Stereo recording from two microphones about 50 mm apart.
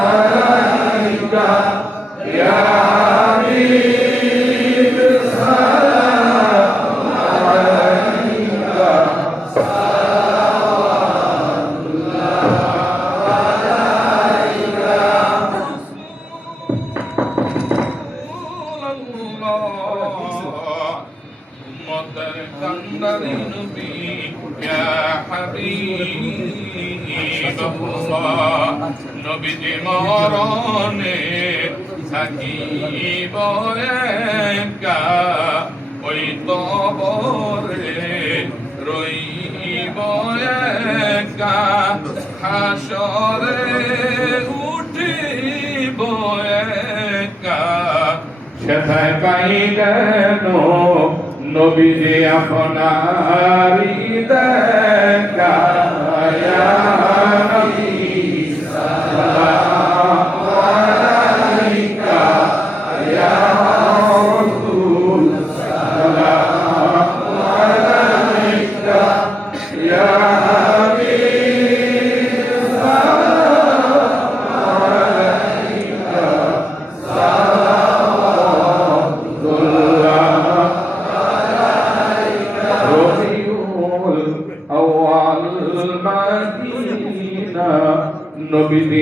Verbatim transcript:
নবীজি মরণে থাকিব একা ওই কবরে রইব একা হাসরে উঠিব একা সেথায় পাইলেন নবীজি আপনারি দেখা নবী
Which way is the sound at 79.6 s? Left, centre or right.
Right.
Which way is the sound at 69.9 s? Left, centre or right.
Right.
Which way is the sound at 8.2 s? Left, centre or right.
Right.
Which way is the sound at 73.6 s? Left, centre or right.
Left.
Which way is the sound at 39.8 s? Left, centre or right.
Centre.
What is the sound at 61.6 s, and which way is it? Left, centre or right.
Mantra, right.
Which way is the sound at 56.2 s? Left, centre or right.
Right.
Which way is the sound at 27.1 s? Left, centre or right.
Centre.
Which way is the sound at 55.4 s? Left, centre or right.
Right.